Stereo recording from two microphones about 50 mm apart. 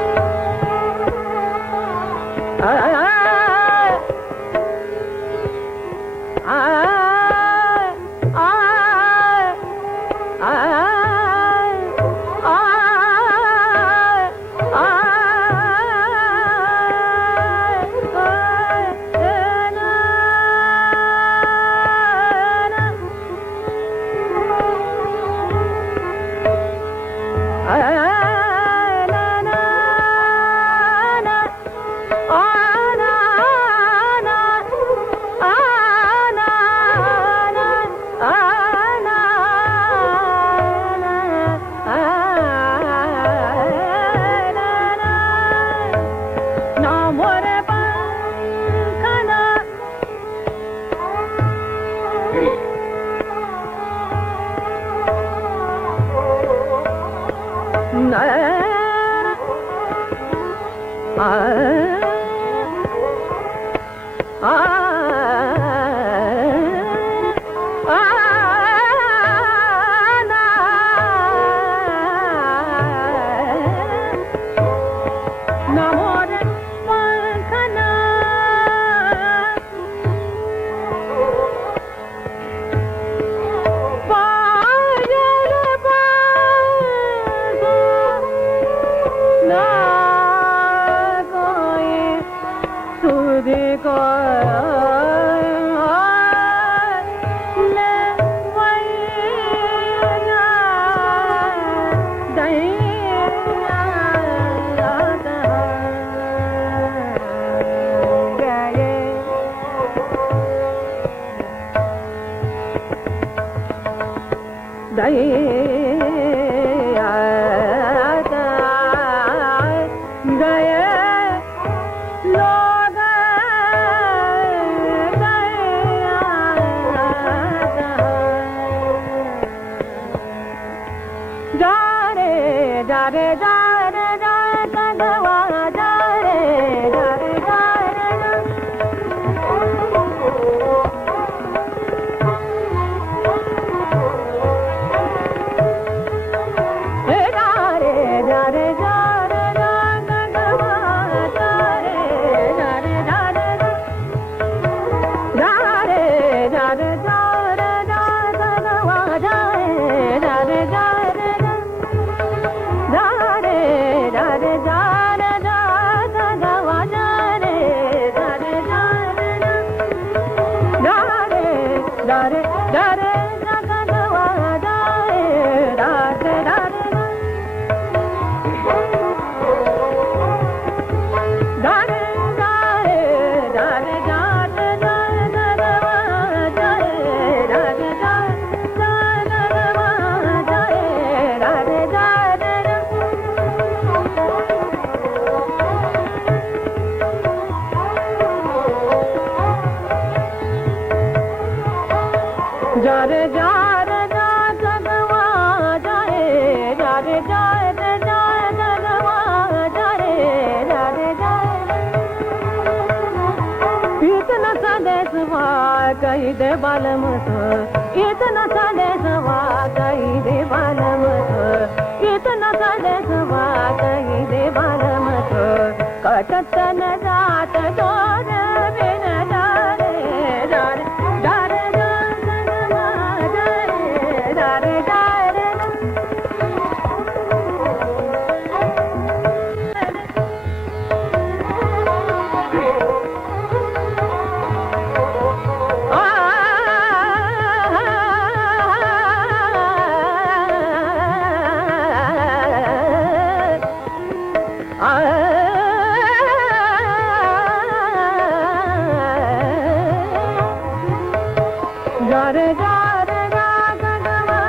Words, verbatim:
कही दे बालम तो इतना साले सवा कही दे बालम तो इतना साले सवा कही दे बालम तो कटत न जात जोर बिन डारे डारे डारे डारे डारे Jare jare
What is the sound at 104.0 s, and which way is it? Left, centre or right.
Music, centre.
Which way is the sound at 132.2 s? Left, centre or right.
Left.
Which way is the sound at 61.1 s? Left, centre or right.
Left.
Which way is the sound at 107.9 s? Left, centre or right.
Left.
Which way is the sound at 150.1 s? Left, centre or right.
Left.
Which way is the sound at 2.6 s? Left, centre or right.
Left.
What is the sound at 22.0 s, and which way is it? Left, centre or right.
Music, left.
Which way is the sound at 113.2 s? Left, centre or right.
Left.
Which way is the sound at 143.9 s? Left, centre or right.
Left.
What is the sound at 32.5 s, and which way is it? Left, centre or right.
Music, left.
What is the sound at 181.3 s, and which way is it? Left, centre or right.
Music, left.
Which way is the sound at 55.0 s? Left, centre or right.
Left.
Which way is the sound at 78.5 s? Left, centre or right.
Left.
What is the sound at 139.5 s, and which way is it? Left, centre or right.
Tabla, left.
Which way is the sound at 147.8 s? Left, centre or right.
Left.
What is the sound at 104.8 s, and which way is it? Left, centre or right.
Music, left.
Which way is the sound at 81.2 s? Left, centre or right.
Left.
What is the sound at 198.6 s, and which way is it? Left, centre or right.
Music, left.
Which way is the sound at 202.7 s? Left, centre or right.
Left.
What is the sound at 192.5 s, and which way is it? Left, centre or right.
Music, left.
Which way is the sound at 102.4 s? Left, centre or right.
Left.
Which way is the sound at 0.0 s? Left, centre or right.
Left.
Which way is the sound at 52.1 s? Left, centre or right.
Left.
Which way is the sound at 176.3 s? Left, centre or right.
Left.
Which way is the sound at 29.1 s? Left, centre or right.
Left.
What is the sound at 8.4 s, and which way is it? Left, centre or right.
Music, left.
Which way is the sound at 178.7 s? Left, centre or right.
Left.